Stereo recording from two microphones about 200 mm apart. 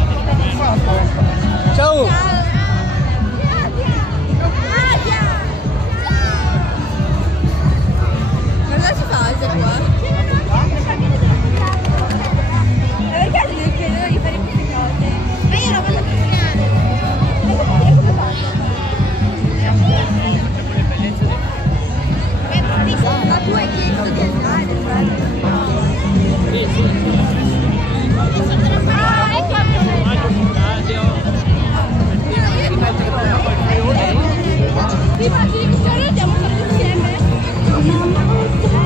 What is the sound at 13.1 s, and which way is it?
Music, 40° left (ahead or behind).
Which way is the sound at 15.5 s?
40° left (ahead or behind).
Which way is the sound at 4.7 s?
55° left (ahead or behind).